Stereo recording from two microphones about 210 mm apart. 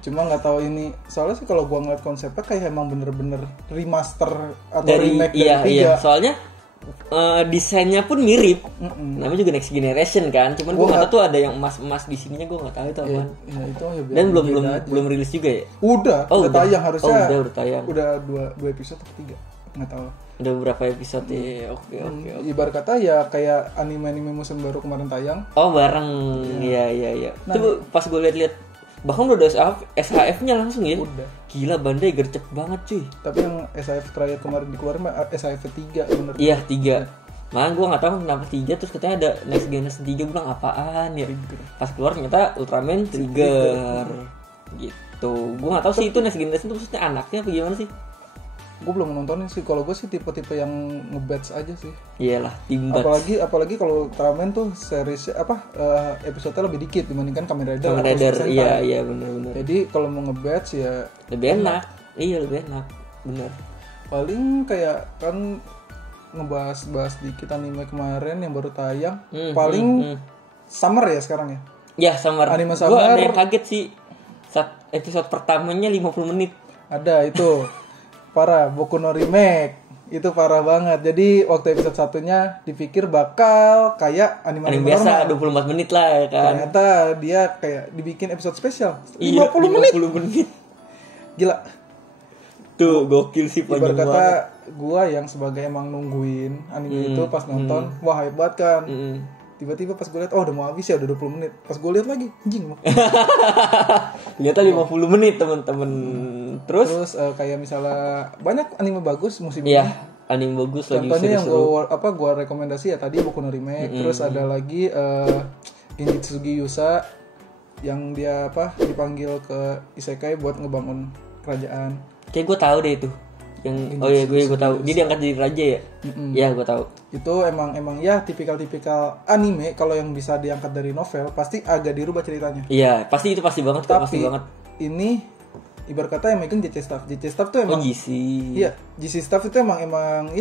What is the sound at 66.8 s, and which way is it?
Speech, 30° left (ahead or behind).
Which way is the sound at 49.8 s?
25° left (ahead or behind).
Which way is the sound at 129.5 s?
55° left (ahead or behind).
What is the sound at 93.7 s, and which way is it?
Speech, 30° left (ahead or behind).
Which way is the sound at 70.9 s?
35° left (ahead or behind).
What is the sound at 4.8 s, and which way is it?
Speech, 30° left (ahead or behind).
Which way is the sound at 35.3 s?
30° left (ahead or behind).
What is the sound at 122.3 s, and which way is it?
Speech, 30° left (ahead or behind).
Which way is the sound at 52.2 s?
30° left (ahead or behind).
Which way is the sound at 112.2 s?
55° left (ahead or behind).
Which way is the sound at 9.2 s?
30° left (ahead or behind).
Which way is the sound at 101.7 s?
30° left (ahead or behind).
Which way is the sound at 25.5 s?
30° left (ahead or behind).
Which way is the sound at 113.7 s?
30° left (ahead or behind).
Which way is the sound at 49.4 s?
45° left (ahead or behind).